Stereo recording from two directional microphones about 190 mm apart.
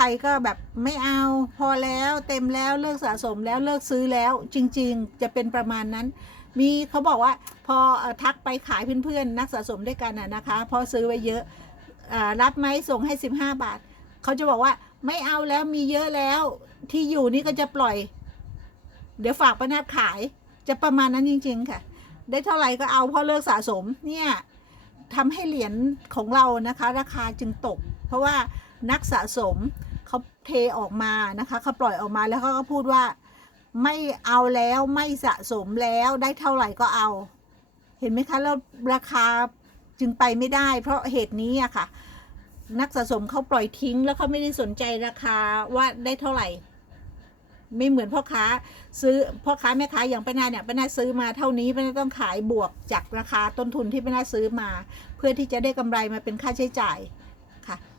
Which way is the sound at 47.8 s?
30° right (ahead or behind).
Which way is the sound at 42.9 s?
20° right (ahead or behind).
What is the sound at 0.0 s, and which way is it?
Speech, 20° right (ahead or behind).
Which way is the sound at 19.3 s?
25° right (ahead or behind).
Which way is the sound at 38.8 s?
20° right (ahead or behind).